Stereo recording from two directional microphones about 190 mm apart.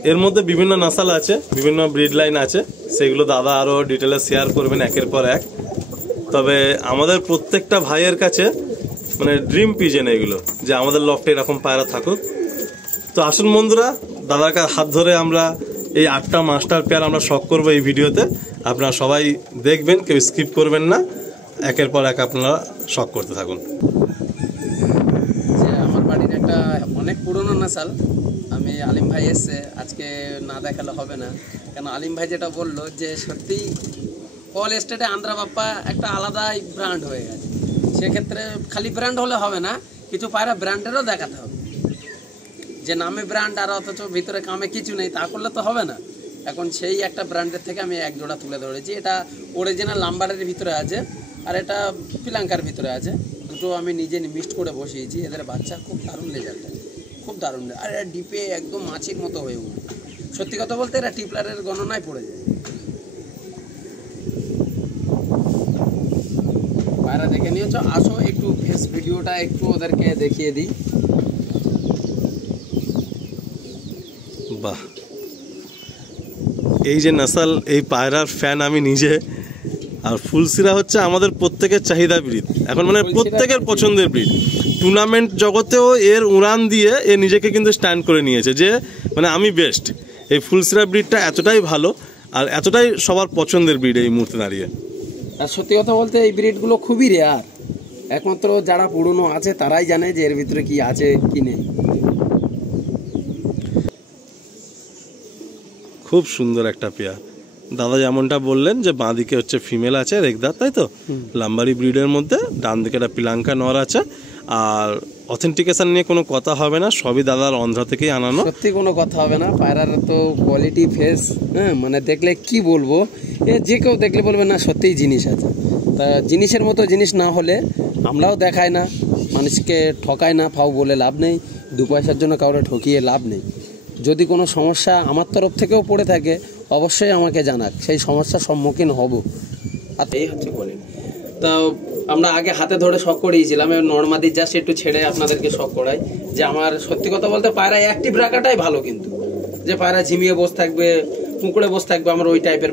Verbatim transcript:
এর মধ্যে বিভিন্ন নাসাল আছে, বিভিন্ন ব্রিড লাইন আছে, সেগুলো দাদা আরো ডিটেলে শেয়ার করবেন একের পর এক। তবে আমাদের প্রত্যেকটা ভাইয়ের কাছে মানে ড্রিম পিজেন এগুলো, যে আমাদের লফটে এরকম পায়রা থাকুক। তো আসুন বন্ধুরা, দাদার হাত ধরে আমরা এই আটটা মাস্টার পেয়ার আমরা শখ করবো এই ভিডিওতে। আপনারা সবাই দেখবেন, কেউ স্কিপ করবেন না, একের পর এক আপনারা শখ করতে থাকুন। যে আমার বাড়ির একটা অনেক পুরনো নাসাল, আমি আলিম ভাই এসছে, আজকে না দেখালে হবে না, কেন আলিম ভাই যেটা বললো যে সত্যি কল স্টেটে আন্দ্রা বাপ্পা একটা আলাদাই ব্র্যান্ড হয়ে গেছে। সেক্ষেত্রে খালি ব্র্যান্ড হলে হবে না, কিছু পায়রা ব্র্যান্ডেরও দেখাতে হবে। যে নামে ব্র্যান্ড আর অথচ ভিতরে কামে কিছু নেই, তা করলে তো হবে না। এখন সেই একটা ব্র্যান্ডের থেকে আমি এক জোড়া তুলে ধরেছি। এটা অরিজিনাল লাম্বারের ভিতরে আছে, আর এটা পিলাঙ্কার ভিতরে আছে। দুটো আমি নিজে মিক্সড করে বসিয়েছি। এদের বাচ্চা খুব দারুণ রেজাল্ট, খুব দারুণ। আর এটা ডিপে একদম মাছির মতো হয়ে উঠে। সত্যি কথা বলতে এরা টিপলারের গণনায় পড়ে যায়। পায়রা দেখে নিয়েছ, আসো একটু ফেস ভিডিওটা একটু ওদেরকে দেখিয়ে দিই। বাহ, এই যে নাসাল, এই পায়রার ফ্যান আমি নিজে। আর ফুলসিরা হচ্ছে আমাদের প্রত্যেকের চাহিদা ব্রিড, এখন মানে প্রত্যেকের পছন্দের ব্রিড। টুর্নামেন্ট জগতেও এর উড়ান দিয়ে এ নিজেকে কিন্তু স্ট্যান্ড করে নিয়েছে যে মানে আমি বেস্ট। এই ফুলসিরা ব্রিডটা এতটাই ভালো আর এতটাই সবার পছন্দের ব্রিড এই মুহূর্তে দাঁড়িয়ে। আর সত্যি কথা বলতে এই ব্রিডগুলো খুবই রেয়ার, একমাত্র যারা পুরনো আছে তারাই জানে যে এর ভিতরে কি আছে কি নেই। খুব সুন্দর একটা পেয়ার। দাদা যেমনটা বললেন যে বাঁ দিকে হচ্ছে ফিমেল আছে রেগদার, তাই তো লাম্বারি ব্রিডের মধ্যে, ডান দিকে একটা পিলাঙ্কা নর আছে। আর অথেন্টিকেশন নিয়ে কোনো কথা হবে না, সবই দাদার অন্ধ্রা থেকেই আনানো। সত্যি কোনো কথা হবে না, পায়রার তো কোয়ালিটি ফেস, হ্যাঁ মানে দেখলে কি বলবো, এ যে কেউ দেখলে বলবে না সত্যিই জিনিস আছে। তা জিনিসের মতো জিনিস না হলে আমরাও দেখাই না, মানুষকে ঠকায় না, ফাও বলে লাভ নেই, দু পয়সার জন্য কাউরে ঠকিয়ে লাভ নেই। যদি কোনো সমস্যা আমার তরফ থেকেও পড়ে থাকে অবশ্যই আমাকে জানাক, সেই সমস্যার সম্মুখীন হব। আর এই হচ্ছে বলে। তা আমরা আগে হাতে ধরে শখ করিয়েছিলাম, নর্মাদির জাস্ট একটু ছেড়ে আপনাদেরকে শখ করাই। যে আমার সত্যি কথা বলতে পায়রা অ্যাক্টিভ রাখাটাই ভালো, কিন্তু যে পায়রা ঝিমিয়ে বসে থাকবে, কুঁকড়ে বসে থাকবে, আমার ওই টাইপের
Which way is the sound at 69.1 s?
20° left (ahead or behind).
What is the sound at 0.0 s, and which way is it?
Speech, 5° right (ahead or behind).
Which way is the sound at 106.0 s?
Centre (ahead or behind).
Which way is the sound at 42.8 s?
Centre (ahead or behind).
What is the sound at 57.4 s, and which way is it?
A man's voice, centre (ahead or behind).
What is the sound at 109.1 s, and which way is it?
Speech, centre (ahead or behind).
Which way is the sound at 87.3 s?
5° left (ahead or behind).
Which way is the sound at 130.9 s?
55° left (ahead or behind).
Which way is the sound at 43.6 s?
Centre (ahead or behind).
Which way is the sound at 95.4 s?
55° left (ahead or behind).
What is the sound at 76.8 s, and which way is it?
Speech, centre (ahead or behind).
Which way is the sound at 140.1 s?
35° left (ahead or behind).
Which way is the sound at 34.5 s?
5° left (ahead or behind).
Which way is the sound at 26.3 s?
5° left (ahead or behind).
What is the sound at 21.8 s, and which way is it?
Speech, 5° right (ahead or behind).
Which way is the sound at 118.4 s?
50° left (ahead or behind).